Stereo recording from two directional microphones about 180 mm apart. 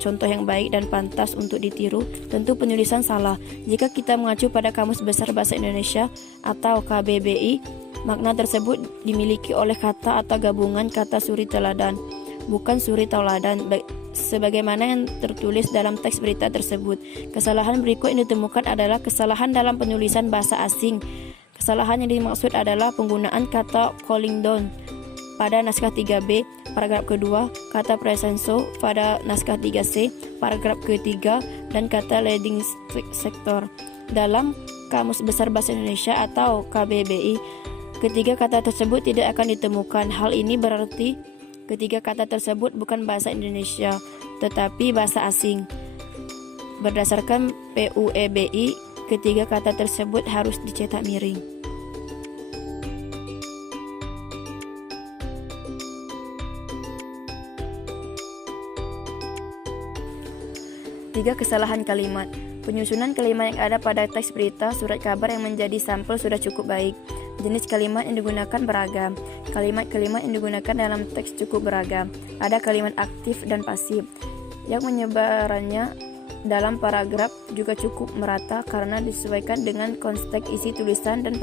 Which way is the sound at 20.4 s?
40° left (ahead or behind).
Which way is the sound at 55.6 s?
Centre (ahead or behind).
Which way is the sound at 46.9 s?
40° left (ahead or behind).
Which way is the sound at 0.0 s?
40° left (ahead or behind).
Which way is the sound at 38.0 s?
40° left (ahead or behind).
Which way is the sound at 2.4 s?
40° left (ahead or behind).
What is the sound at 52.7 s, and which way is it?
Music, centre (ahead or behind).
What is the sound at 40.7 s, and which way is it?
Speech, 35° left (ahead or behind).